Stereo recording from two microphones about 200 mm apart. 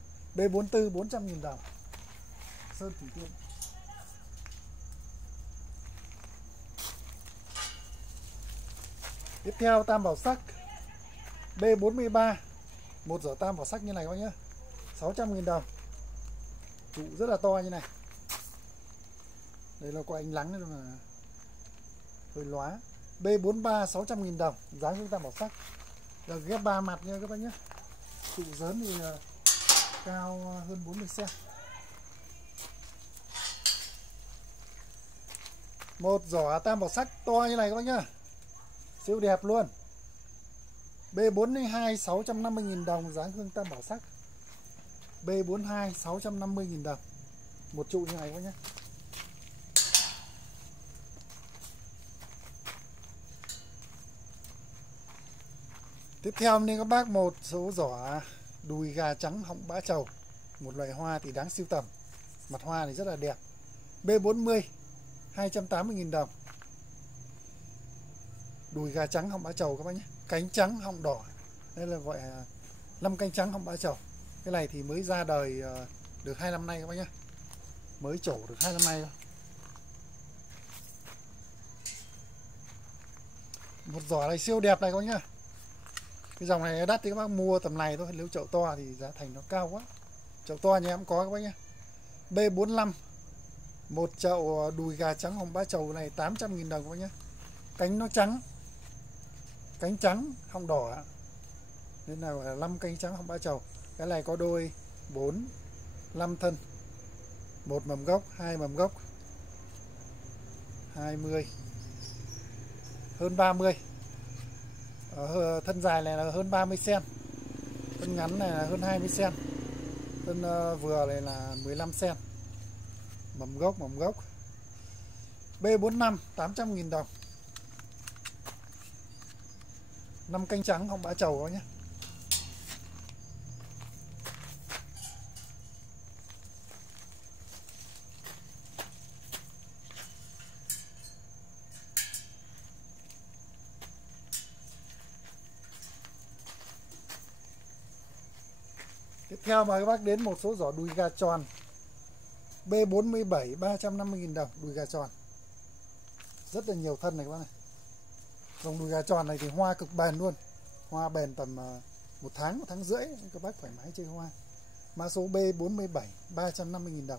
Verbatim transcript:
B bốn tư bốn trăm nghìn đồng. Sơn Thủy Tiên. Tiếp theo tam bảo sắc B bốn ba, một giỏ tam bảo sắc như này các bác nhé, sáu trăm nghìn đồng. Trụ rất là to như này. Đây là có ánh nắng nhưng mà hơi lóa. B bốn ba sáu trăm nghìn đồng, dáng chúng tam bảo sắc. Là ghép ba mặt nha các bác nhé. Trụ dớn thì cao hơn bốn mươi xăng ti mét. Một giỏ tam bảo sắc to như này các bác nhá, siêu đẹp luôn. B bốn hai sáu trăm năm mươi nghìn đồng, dáng hương tam bảo sắc. B bốn hai sáu trăm năm mươi nghìn đồng, một trụ như này các bác nhé. Tiếp theo nên các bác một số giỏ đùi gà trắng họng bã trầu, một loại hoa thì đáng sưu tầm. Mặt hoa thì rất là đẹp. B bốn mươi hai trăm tám mươi nghìn đồng. Đùi gà trắng họng bã trầu các bác nhé. Cánh trắng họng đỏ. Đây là gọi là năm cánh trắng họng bã trầu. Cái này thì mới ra đời được hai năm nay các bác nhé. Mới trổ được hai năm nay thôi. Một giỏ này siêu đẹp này các bác nhé. Cái dòng này đắt thì các bác mua tầm này thôi. Nếu chậu to thì giá thành nó cao quá. Chậu to nhà em cũng có các bác nhé. B bốn lăm, một chậu đùi gà trắng hồng bã trầu này tám trăm nghìn đồng các bác nhé. Cánh nó trắng, cánh trắng họng đỏ, nên là gọi là năm cánh trắng họng bã trầu. Cái này có đôi bốn, năm thân, một mầm gốc, hai mầm gốc, hai mươi, hơn ba mươi. Ở thân dài này là hơn ba mươi xăng ti mét, thân ngắn này là hơn hai mươi xăng ti mét, thân vừa này là mười lăm xăng ti mét. Mầm gốc, mầm gốc. B bốn lăm tám trăm nghìn đồng. năm cánh trắng họng bã trầu đó nhé. Tiếp theo mời các bác đến một số giỏ đùi gà tròn. B bốn mươi bảy ba trăm năm mươi nghìn đồng, đùi gà tròn. Rất là nhiều thân này các bác này. Dòng đùi gà tròn này thì hoa cực bền luôn. Hoa bền tầm một tháng, một tháng rưỡi các bác thoải mái chơi hoa. Mã số B bốn mươi bảy ba trăm năm mươi nghìn đồng.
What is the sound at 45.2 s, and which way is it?
Speech, 5° left (ahead or behind).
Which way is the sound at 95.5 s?
5° right (ahead or behind).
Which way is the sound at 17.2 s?
5° left (ahead or behind).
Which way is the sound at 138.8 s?
30° right (ahead or behind).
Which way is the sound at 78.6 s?
10° right (ahead or behind).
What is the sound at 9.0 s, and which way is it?
Dog, 10° right (ahead or behind).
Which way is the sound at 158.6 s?
15° left (ahead or behind).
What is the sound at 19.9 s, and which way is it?
Speech, 10° right (ahead or behind).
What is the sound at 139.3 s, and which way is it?
Walk, 30° right (ahead or behind).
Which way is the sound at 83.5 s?
Centre (ahead or behind).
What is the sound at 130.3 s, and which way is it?
Speech, 5° left (ahead or behind).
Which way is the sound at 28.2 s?
20° right (ahead or behind).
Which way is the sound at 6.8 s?
20° right (ahead or behind).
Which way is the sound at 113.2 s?
5° left (ahead or behind).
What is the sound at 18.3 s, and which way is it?
Walk, 15° right (ahead or behind).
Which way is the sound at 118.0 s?
5° left (ahead or behind).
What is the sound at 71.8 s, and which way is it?
Speech, 5° left (ahead or behind).